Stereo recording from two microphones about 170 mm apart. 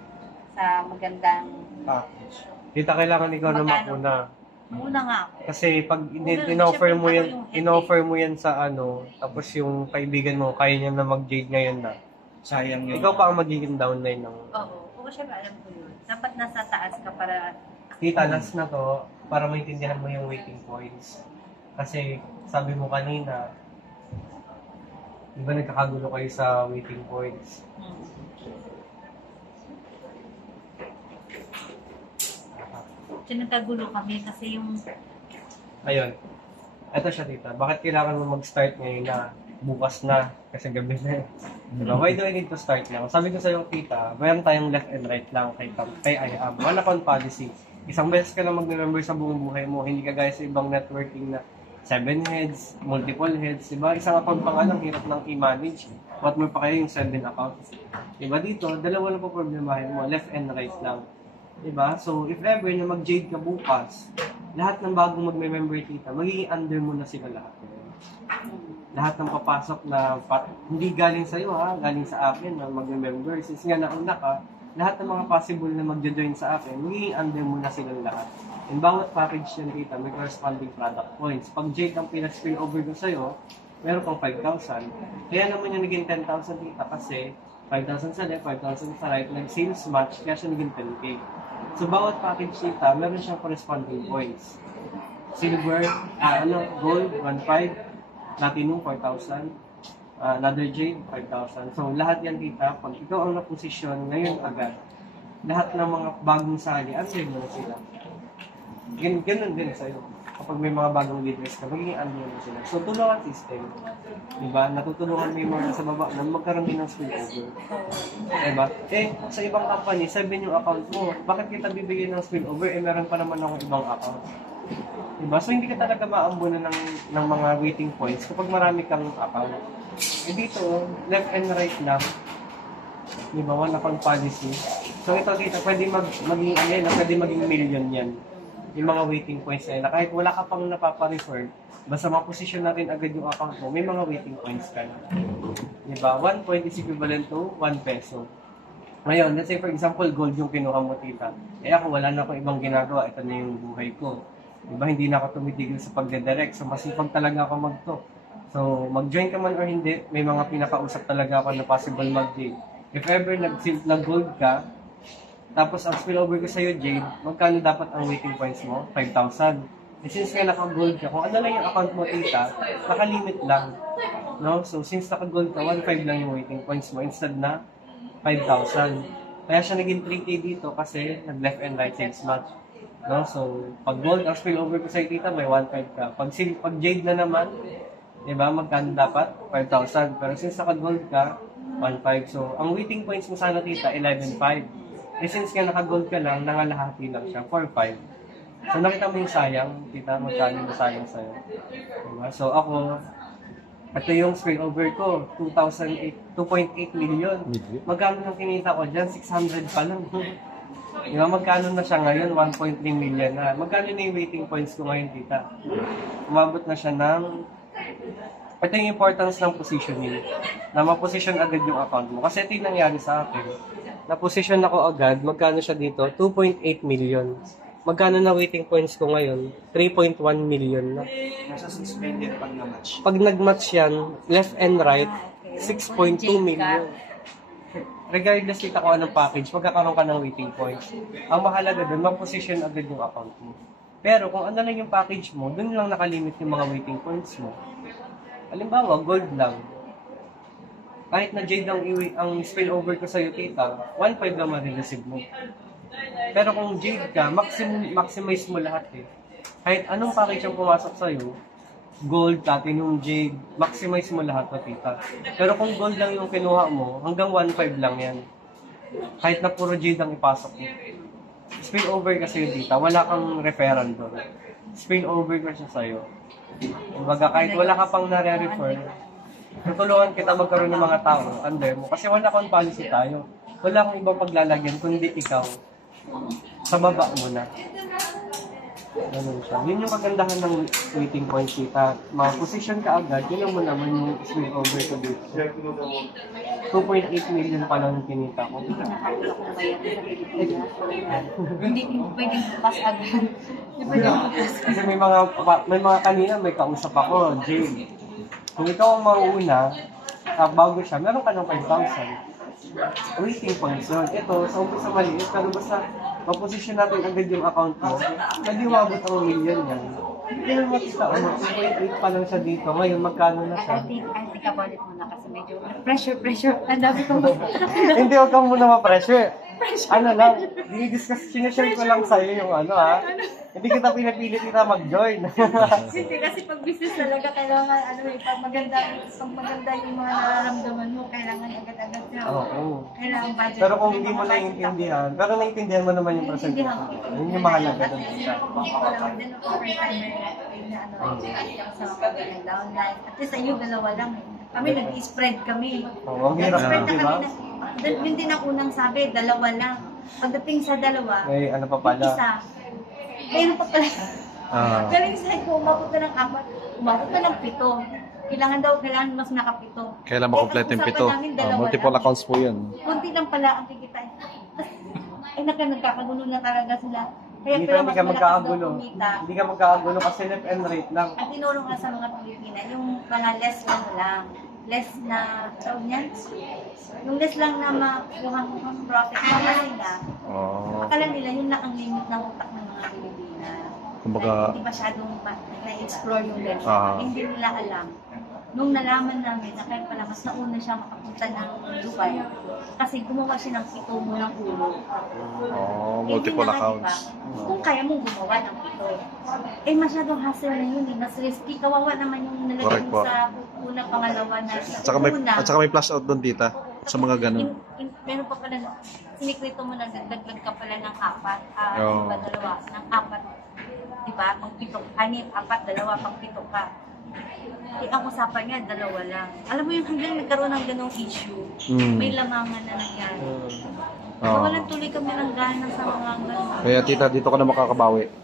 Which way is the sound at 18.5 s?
10° right (ahead or behind).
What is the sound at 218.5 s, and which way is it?
A man's voice, 15° right (ahead or behind).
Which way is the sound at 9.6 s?
15° right (ahead or behind).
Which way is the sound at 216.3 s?
15° right (ahead or behind).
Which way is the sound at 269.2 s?
10° right (ahead or behind).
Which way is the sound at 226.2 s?
20° right (ahead or behind).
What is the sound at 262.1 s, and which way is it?
A man's voice, 10° right (ahead or behind).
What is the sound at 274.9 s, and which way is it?
A man's voice, 15° right (ahead or behind).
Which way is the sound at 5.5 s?
20° right (ahead or behind).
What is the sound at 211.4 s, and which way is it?
A man's voice, 15° right (ahead or behind).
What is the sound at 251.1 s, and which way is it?
A man's voice, 15° right (ahead or behind).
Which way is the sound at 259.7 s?
15° right (ahead or behind).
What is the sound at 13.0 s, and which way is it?
Speech, 15° right (ahead or behind).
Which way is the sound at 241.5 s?
15° right (ahead or behind).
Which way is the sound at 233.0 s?
25° right (ahead or behind).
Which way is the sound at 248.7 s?
15° right (ahead or behind).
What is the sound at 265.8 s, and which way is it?
A man's voice, 20° right (ahead or behind).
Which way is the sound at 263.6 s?
15° right (ahead or behind).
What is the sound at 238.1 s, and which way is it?
Speech, 20° right (ahead or behind).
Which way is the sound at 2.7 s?
20° right (ahead or behind).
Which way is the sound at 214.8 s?
20° right (ahead or behind).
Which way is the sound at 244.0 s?
15° right (ahead or behind).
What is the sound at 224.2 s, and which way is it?
Speech, 10° right (ahead or behind).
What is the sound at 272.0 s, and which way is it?
A man's voice, 15° right (ahead or behind).